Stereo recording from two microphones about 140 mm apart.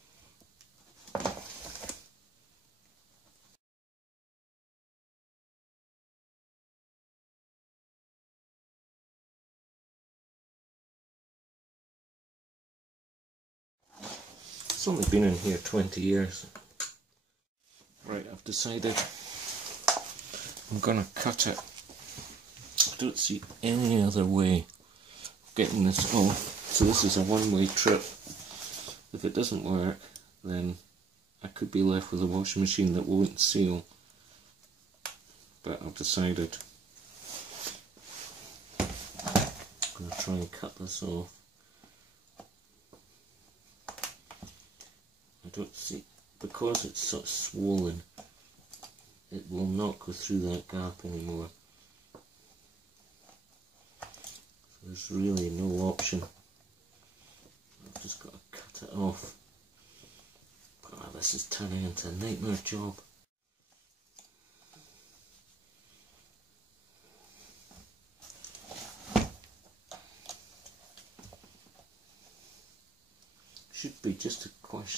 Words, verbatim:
It's only been in here twenty years. Right, I've decided I'm gonna cut it. I don't see any other way of getting this off. So this is a one-way trip. If it doesn't work, then I could be left with a washing machine that won't seal. But I've decided I'm gonna try and cut this off. I don't see, because it's sort of swollen, it will not go through that gap anymore. So there's really no option. I've just got to cut it off. Oh, this is turning into a nightmare job. Should be just a question.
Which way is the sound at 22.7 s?
35° right (ahead or behind).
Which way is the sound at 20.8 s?
90° right.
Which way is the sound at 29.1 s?
45° right (ahead or behind).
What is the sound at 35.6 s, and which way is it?
Speech, 45° right (ahead or behind).